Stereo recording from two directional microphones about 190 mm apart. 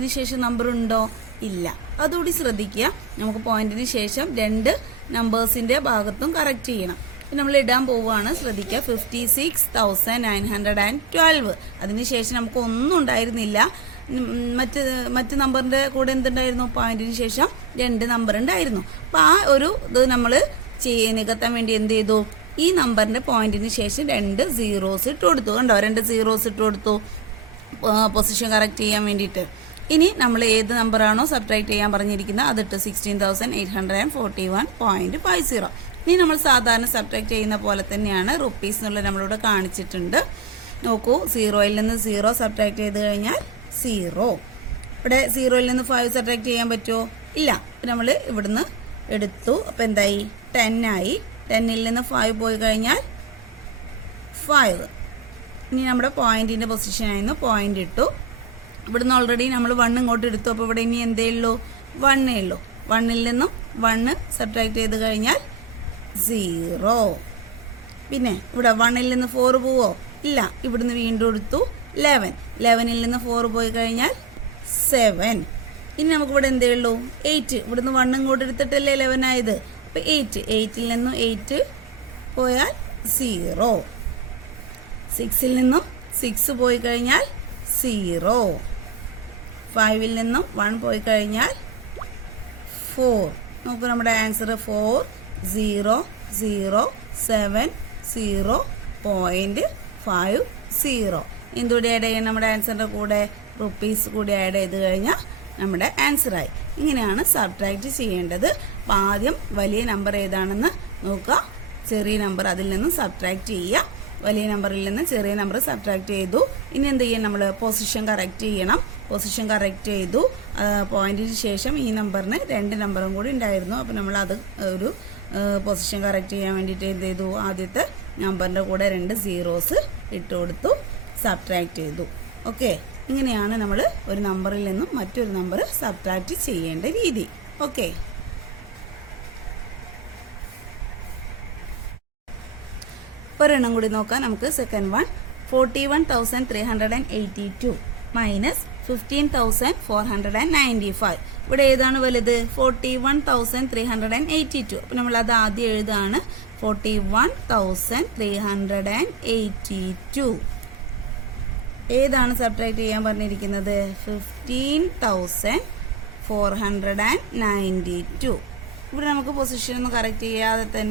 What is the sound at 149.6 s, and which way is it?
A woman's voice, 55° right (ahead or behind).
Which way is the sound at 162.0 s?
45° right (ahead or behind).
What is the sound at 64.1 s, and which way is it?
A woman's voice, 55° right (ahead or behind).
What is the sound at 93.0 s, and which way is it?
A woman's voice, 45° right (ahead or behind).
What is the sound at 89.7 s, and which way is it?
A woman's voice, 55° right (ahead or behind).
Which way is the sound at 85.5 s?
55° right (ahead or behind).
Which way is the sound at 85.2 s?
60° right (ahead or behind).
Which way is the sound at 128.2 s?
50° right (ahead or behind).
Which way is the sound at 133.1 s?
50° right (ahead or behind).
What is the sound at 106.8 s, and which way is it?
A woman's voice, 50° right (ahead or behind).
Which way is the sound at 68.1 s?
55° right (ahead or behind).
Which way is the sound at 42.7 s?
55° right (ahead or behind).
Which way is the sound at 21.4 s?
55° right (ahead or behind).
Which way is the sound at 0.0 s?
55° right (ahead or behind).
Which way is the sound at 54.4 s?
55° right (ahead or behind).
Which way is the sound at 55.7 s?
50° right (ahead or behind).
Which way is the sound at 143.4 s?
50° right (ahead or behind).